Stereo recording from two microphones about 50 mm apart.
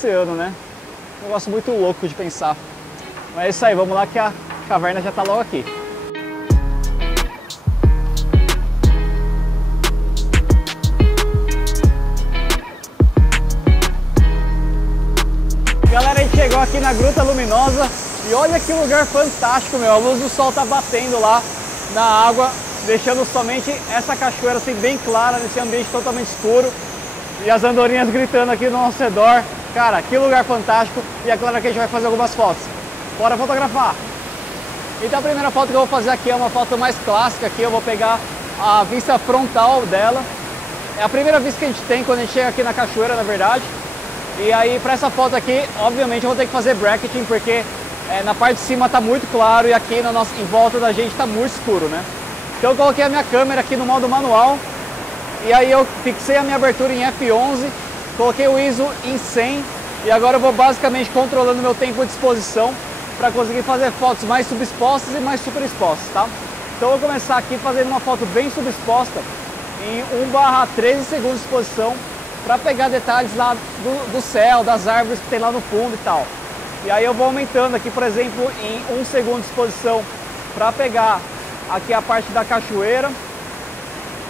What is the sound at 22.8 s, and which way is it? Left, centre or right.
Speech, left.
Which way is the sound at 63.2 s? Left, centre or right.
Left.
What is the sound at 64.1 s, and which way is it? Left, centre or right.
Speech, centre.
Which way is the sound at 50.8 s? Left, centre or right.
Centre.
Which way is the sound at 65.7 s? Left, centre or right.
Left.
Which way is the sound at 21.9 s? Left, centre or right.
Right.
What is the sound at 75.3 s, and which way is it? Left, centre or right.
Speech, left.